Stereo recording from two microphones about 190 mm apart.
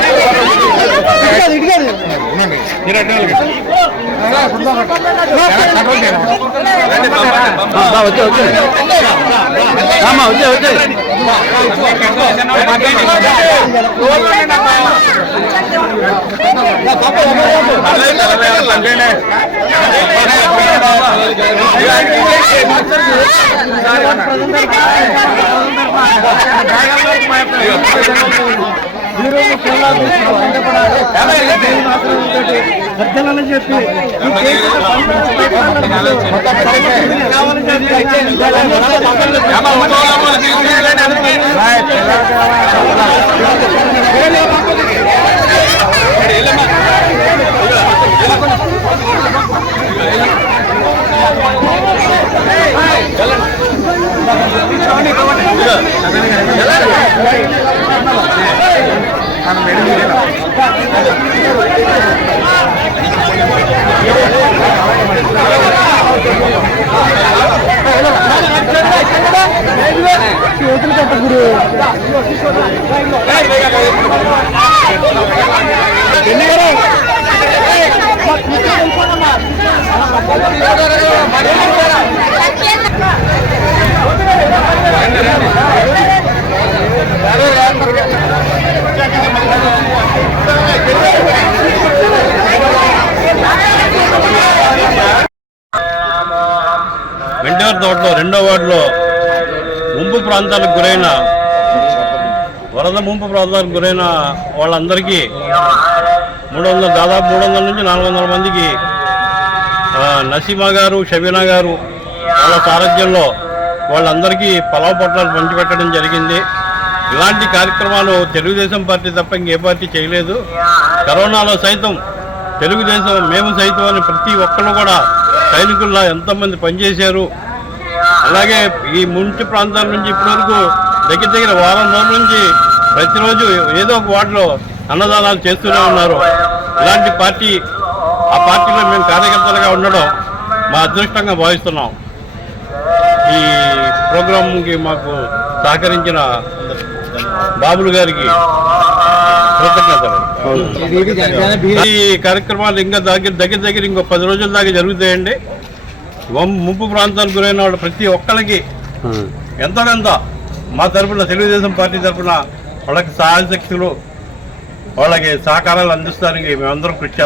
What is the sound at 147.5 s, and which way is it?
A man's voice, 5° left (ahead or behind).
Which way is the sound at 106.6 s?
5° left (ahead or behind).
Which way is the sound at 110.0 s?
5° left (ahead or behind).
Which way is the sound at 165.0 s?
10° left (ahead or behind).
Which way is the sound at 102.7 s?
15° right (ahead or behind).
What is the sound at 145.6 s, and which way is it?
A man's voice, 5° left (ahead or behind).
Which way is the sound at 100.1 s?
5° left (ahead or behind).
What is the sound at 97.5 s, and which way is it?
A man's voice, centre (ahead or behind).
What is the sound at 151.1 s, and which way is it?
A man's voice, 30° left (ahead or behind).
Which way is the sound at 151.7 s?
5° left (ahead or behind).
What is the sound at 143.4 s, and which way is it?
Music, 5° left (ahead or behind).